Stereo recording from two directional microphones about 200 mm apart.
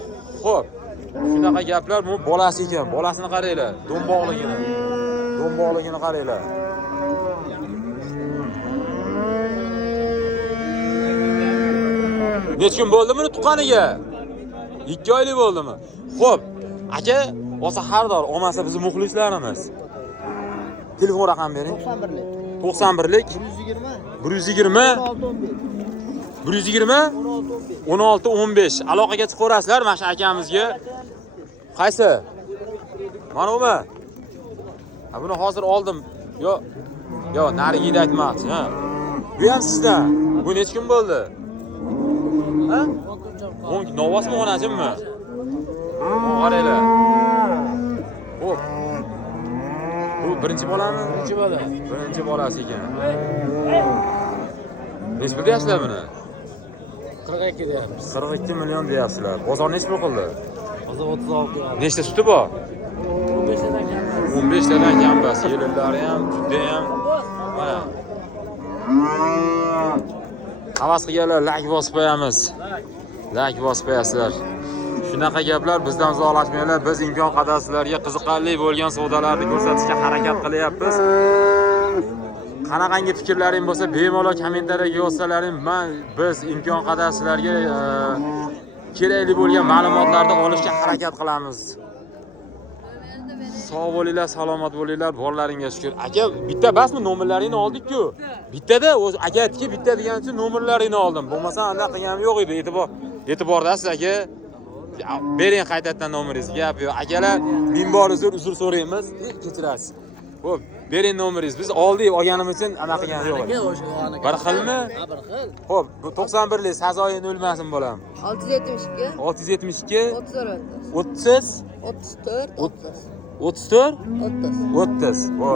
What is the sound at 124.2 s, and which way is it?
Speech, 50° left (ahead or behind).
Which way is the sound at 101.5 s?
15° left (ahead or behind).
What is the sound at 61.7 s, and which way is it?
Speech, 5° left (ahead or behind).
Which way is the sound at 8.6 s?
35° right (ahead or behind).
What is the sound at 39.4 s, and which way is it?
Speech, 15° left (ahead or behind).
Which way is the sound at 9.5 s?
25° right (ahead or behind).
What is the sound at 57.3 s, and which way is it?
Speech, 25° right (ahead or behind).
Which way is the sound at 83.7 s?
20° left (ahead or behind).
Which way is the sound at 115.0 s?
30° right (ahead or behind).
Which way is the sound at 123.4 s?
25° left (ahead or behind).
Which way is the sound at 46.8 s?
25° right (ahead or behind).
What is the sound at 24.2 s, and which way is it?
A man's voice, 20° left (ahead or behind).